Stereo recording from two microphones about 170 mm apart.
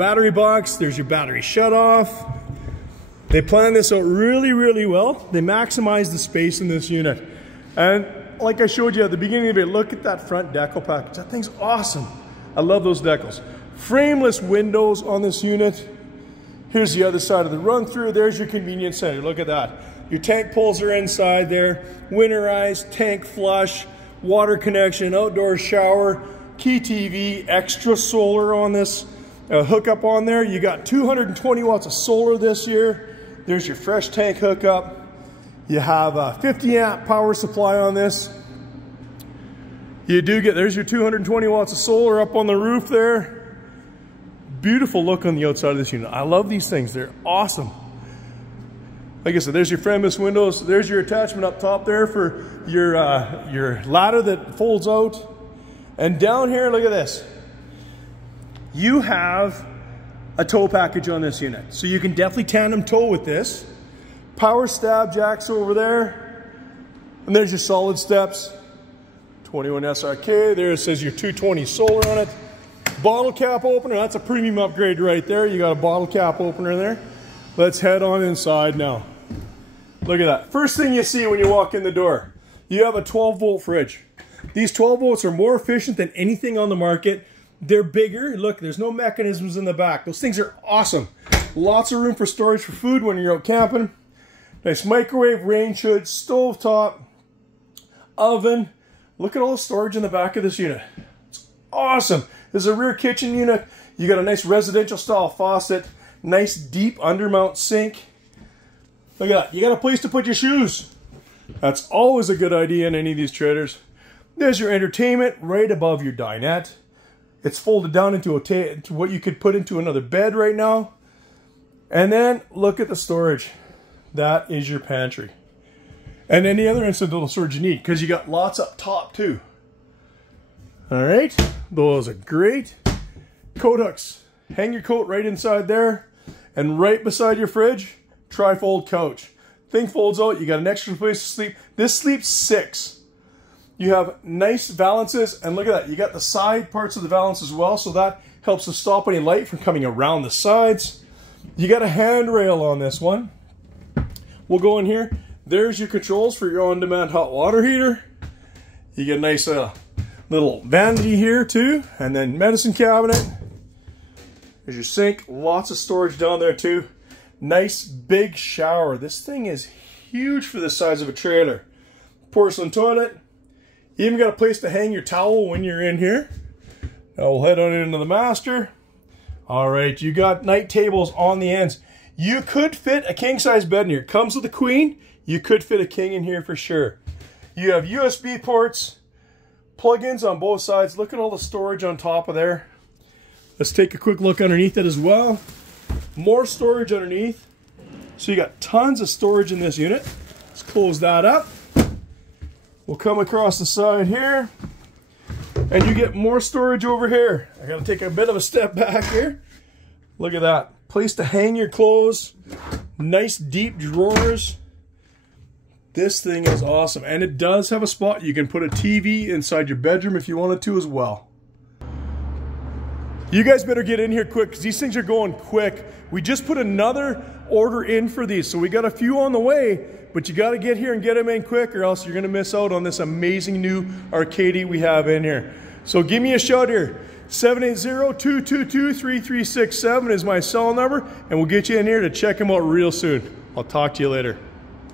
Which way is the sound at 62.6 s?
80° right.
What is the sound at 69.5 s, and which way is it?
Speech, 15° right (ahead or behind).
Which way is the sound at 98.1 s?
25° right (ahead or behind).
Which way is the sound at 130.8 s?
30° left (ahead or behind).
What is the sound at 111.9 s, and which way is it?
Speech, 35° right (ahead or behind).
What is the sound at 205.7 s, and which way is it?
Speech, 40° right (ahead or behind).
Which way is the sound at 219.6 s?
25° right (ahead or behind).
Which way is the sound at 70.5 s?
40° right (ahead or behind).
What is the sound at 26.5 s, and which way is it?
A man's voice, 35° right (ahead or behind).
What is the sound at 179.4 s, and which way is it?
Speech, 35° right (ahead or behind).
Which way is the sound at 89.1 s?
50° right (ahead or behind).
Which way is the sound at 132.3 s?
15° right (ahead or behind).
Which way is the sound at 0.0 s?
45° right (ahead or behind).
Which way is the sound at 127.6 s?
15° right (ahead or behind).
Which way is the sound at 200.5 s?
70° right (ahead or behind).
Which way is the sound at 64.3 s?
30° right (ahead or behind).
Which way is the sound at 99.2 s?
15° right (ahead or behind).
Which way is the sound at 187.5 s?
10° right (ahead or behind).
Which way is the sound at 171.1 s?
35° right (ahead or behind).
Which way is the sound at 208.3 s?
45° right (ahead or behind).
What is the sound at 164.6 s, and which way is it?
Speech, 15° right (ahead or behind).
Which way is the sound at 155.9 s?
30° right (ahead or behind).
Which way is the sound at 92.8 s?
40° right (ahead or behind).